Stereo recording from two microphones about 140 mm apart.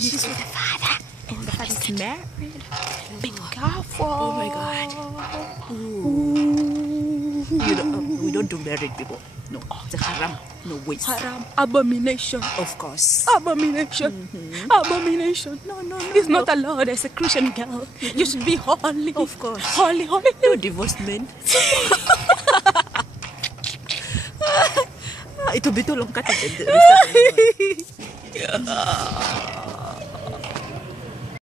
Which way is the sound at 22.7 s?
Centre (ahead or behind).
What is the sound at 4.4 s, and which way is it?
Speech, 20° left (ahead or behind).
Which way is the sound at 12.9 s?
25° left (ahead or behind).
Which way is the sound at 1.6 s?
30° left (ahead or behind).